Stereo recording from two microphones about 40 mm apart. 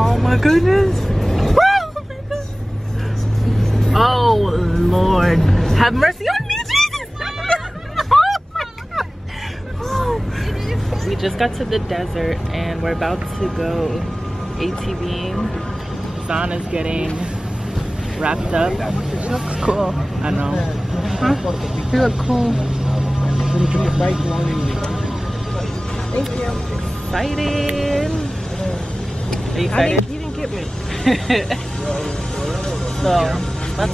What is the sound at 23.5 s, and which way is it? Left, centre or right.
Speech, centre.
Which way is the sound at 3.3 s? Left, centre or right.
Centre.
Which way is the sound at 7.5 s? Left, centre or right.
Centre.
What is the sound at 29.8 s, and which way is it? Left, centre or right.
Speech, centre.